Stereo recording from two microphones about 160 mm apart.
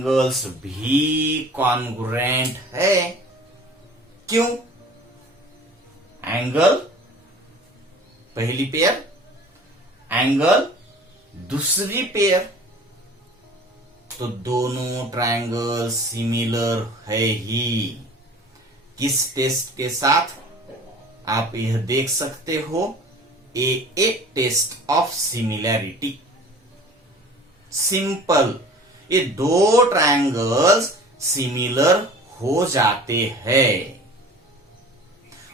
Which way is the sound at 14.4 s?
20° right (ahead or behind).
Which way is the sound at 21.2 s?
20° right (ahead or behind).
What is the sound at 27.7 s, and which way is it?
Speech, 20° right (ahead or behind).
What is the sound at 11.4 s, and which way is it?
Speech, 15° right (ahead or behind).